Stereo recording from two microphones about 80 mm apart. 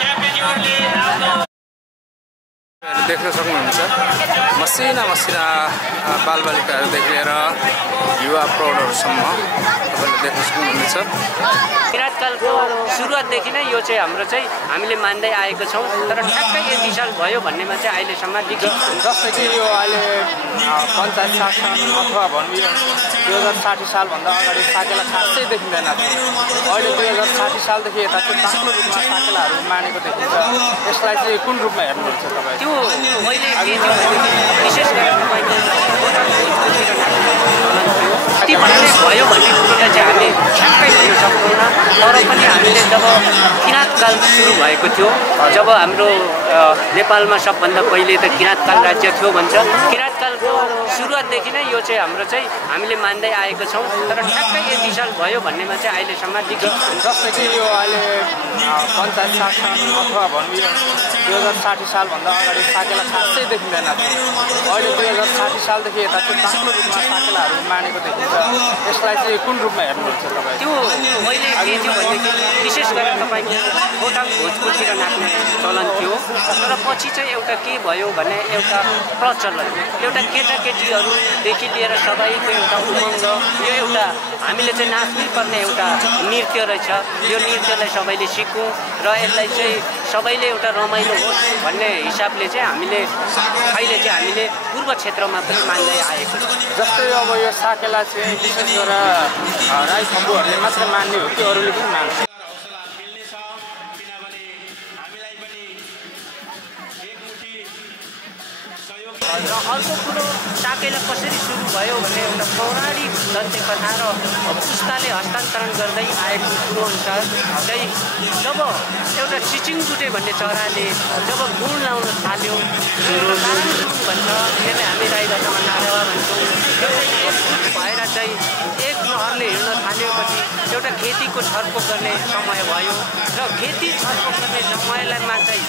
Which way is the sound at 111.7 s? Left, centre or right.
Left.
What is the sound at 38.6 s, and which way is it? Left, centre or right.
Speech, left.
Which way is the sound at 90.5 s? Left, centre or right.
Centre.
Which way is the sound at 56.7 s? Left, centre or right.
Left.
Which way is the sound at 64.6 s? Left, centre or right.
Left.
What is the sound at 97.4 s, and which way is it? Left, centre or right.
A man's voice, centre.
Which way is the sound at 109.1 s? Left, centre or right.
Left.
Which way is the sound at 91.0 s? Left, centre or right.
Left.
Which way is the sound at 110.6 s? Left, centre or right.
Centre.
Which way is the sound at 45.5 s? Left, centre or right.
Centre.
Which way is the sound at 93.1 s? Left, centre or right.
Left.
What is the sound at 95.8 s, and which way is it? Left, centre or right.
Speech, left.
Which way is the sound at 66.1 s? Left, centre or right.
Left.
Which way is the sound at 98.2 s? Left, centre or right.
Left.